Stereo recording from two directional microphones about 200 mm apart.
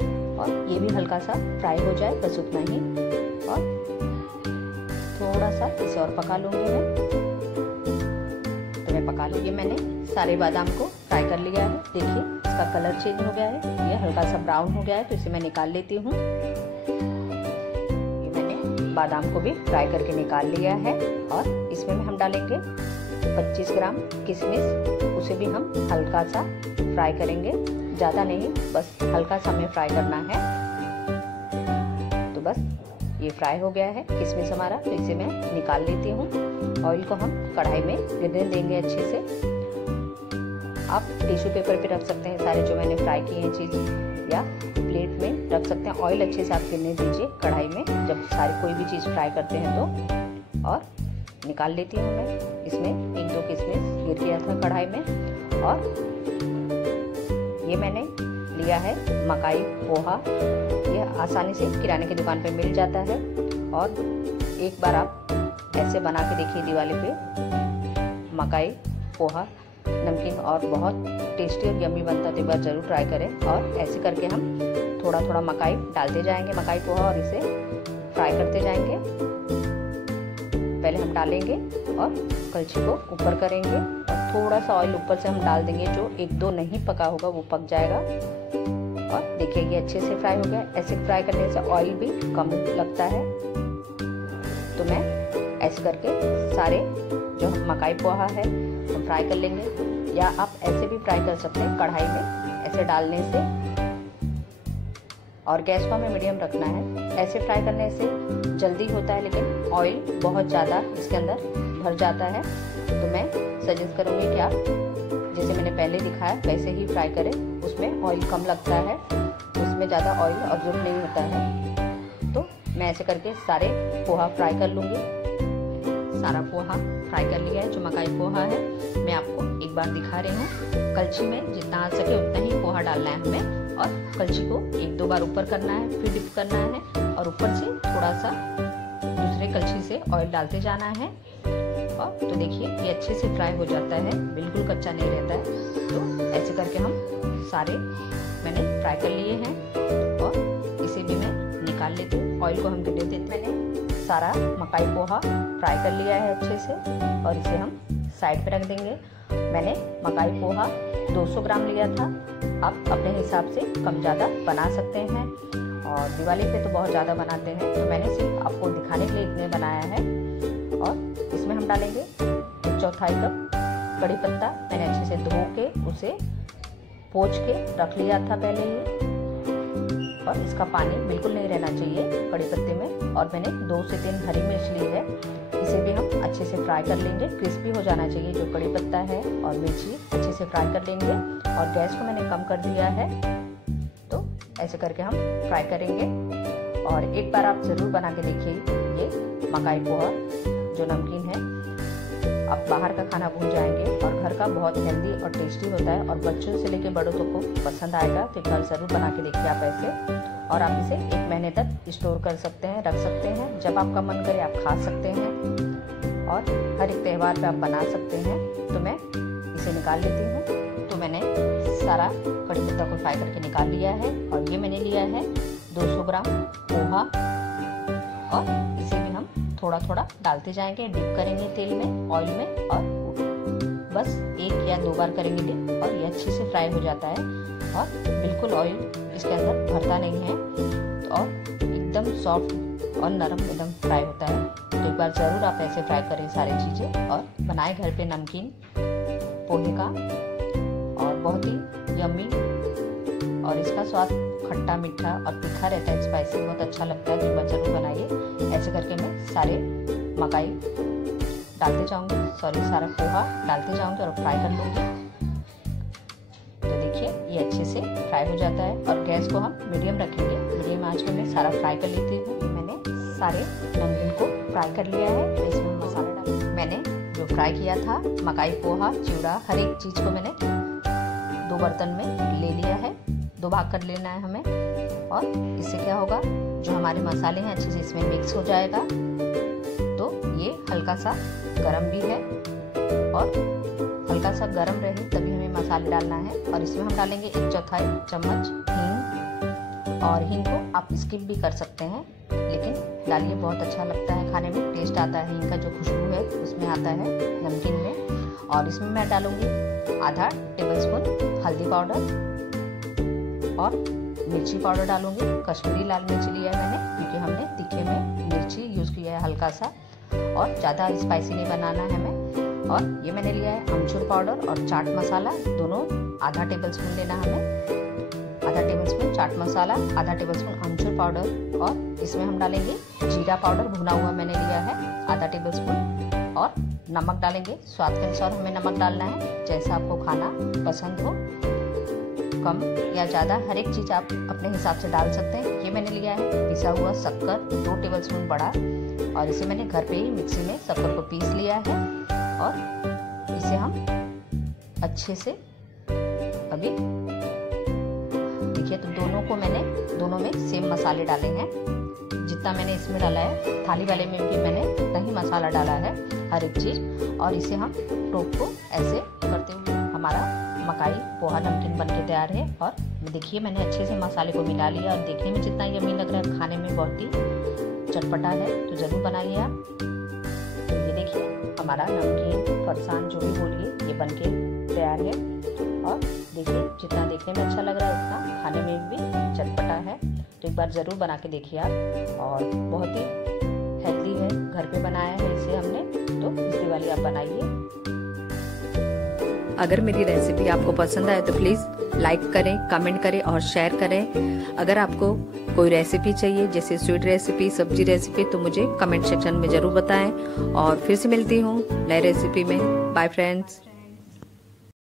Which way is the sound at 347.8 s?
20° left (ahead or behind).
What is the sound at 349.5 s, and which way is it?
Speech, 20° left (ahead or behind).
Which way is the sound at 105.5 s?
15° left (ahead or behind).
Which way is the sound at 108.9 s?
15° left (ahead or behind).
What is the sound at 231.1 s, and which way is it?
Speech, 20° left (ahead or behind).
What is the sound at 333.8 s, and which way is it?
Speech, 20° left (ahead or behind).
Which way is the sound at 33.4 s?
10° left (ahead or behind).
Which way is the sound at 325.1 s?
20° left (ahead or behind).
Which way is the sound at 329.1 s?
20° left (ahead or behind).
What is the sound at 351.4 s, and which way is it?
Speech, 15° left (ahead or behind).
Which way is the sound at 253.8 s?
20° left (ahead or behind).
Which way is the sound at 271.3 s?
20° left (ahead or behind).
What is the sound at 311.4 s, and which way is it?
Speech, 20° left (ahead or behind).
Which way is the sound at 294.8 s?
15° left (ahead or behind).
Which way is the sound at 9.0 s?
15° left (ahead or behind).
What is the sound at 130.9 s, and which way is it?
Speech, 20° left (ahead or behind).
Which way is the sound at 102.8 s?
15° left (ahead or behind).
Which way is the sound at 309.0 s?
20° left (ahead or behind).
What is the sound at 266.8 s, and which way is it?
Music, 20° left (ahead or behind).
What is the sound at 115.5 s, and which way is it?
Speech, 15° left (ahead or behind).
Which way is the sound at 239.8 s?
20° left (ahead or behind).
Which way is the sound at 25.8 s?
Centre (ahead or behind).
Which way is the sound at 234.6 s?
20° left (ahead or behind).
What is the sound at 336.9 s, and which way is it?
Speech, 20° left (ahead or behind).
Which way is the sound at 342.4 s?
20° left (ahead or behind).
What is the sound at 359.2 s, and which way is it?
Speech, 20° left (ahead or behind).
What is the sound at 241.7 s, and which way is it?
Speech, 20° left (ahead or behind).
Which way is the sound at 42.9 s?
10° left (ahead or behind).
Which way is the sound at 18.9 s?
10° left (ahead or behind).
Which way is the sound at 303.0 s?
15° left (ahead or behind).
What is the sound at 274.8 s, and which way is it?
Speech, 20° left (ahead or behind).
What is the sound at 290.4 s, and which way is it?
Music, 20° left (ahead or behind).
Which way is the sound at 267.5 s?
20° left (ahead or behind).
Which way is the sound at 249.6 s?
15° left (ahead or behind).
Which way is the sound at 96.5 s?
15° left (ahead or behind).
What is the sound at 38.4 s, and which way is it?
Speech, 10° left (ahead or behind).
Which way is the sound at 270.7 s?
20° left (ahead or behind).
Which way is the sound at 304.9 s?
20° left (ahead or behind).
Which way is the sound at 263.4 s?
20° left (ahead or behind).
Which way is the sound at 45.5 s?
10° left (ahead or behind).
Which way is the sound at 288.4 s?
20° left (ahead or behind).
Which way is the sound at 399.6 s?
Centre (ahead or behind).